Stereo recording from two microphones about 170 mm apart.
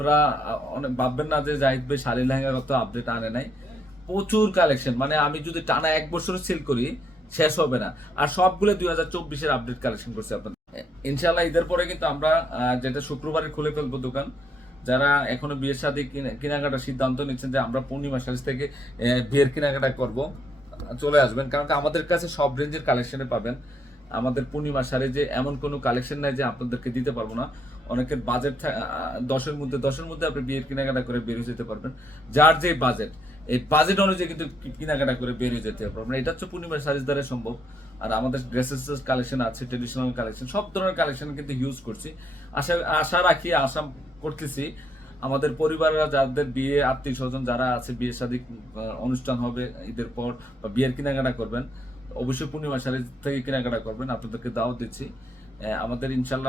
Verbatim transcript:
আপনারা অনেক ভাববেন না যে জাহিদ ভাই শাড়ি লেহেঙ্গা কত আপডেট আনে নাই, প্রচুর কালেকশন, মানে আমি যদি টানা এক বছর সেল করি শেষ হবে না। আর সবগুলো দুই হাজার চব্বিশের আপডেট কালেকশন করছি আপনাদের। ইনশাল্লাহ ঈদের পরে কিন্তু আমরা যেটা শুক্রবারে খুলে ফেলবো দোকান। যারা এখনো বিয়ের সাথে কেনাকাটার সিদ্ধান্ত নিচ্ছেন যে আমরা পূর্ণিমা শাড়ি থেকে বিয়ের কেনাকাটা করব, চলে আসবেন, কারণ আমাদের কাছে সব রেঞ্জের কালেকশনে পাবেন। আমাদের পূর্ণিমা শাড়ি যে এমন কোনো কালেকশন নাই যে আপনাদেরকে দিতে পারবো না। অনেকের বাজেট দশের মধ্যে দশের মধ্যে আপনি বিয়ের কেনাকাটা করে বেরিয়ে যেতে পারবেন। যার যে বাজেট, এই বাজেট অনুযায়ী কিন্তু কেনাকাটা করে বেরিয়ে যেতে পারবেন। এটা হচ্ছে পূর্ণিমা শাড়ির দ্বারা সম্ভব। আর আমাদের ড্রেসেস কালেকশন আছে, ট্রেডিশনাল কালেকশন, সব ধরনের কালেকশন কিন্তু ইউজ করছি। আশা আশা রাখি, আশা করতেছি আমাদের পরিবাররা যাদের বিয়ে, আত্মীয় স্বজন যারা আছে, বিয়ে শাদী অনুষ্ঠান হবে ঈদের পর বা বিয়ের কেনাকাটা করবেন, অবশ্যই পূর্ণিমা শাড়ি থেকে কেনাকাটা করবেন। আপনাদেরকে দাওয়াত দিচ্ছি। আমাদের ইনশাল্লাহ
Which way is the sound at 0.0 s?
15° left (ahead or behind).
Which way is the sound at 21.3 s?
20° left (ahead or behind).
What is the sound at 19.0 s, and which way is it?
A man's voice, 15° left (ahead or behind).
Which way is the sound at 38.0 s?
10° left (ahead or behind).